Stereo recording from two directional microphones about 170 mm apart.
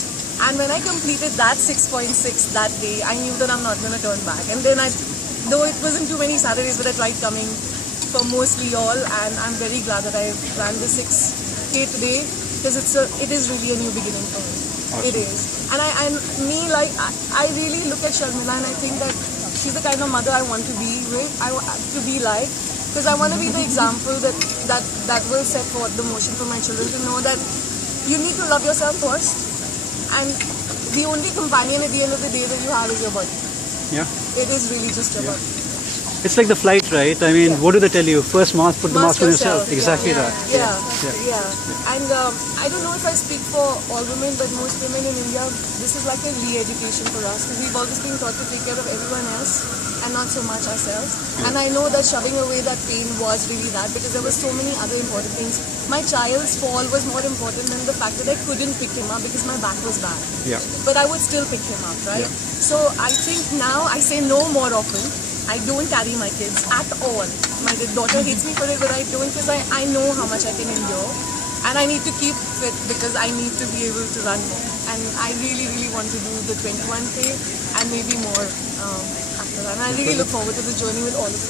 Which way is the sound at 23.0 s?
15° left (ahead or behind).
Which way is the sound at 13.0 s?
15° left (ahead or behind).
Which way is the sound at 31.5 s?
20° left (ahead or behind).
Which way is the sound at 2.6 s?
15° left (ahead or behind).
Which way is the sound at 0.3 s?
15° left (ahead or behind).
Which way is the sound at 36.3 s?
Centre (ahead or behind).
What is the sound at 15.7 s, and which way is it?
Speech, 15° left (ahead or behind).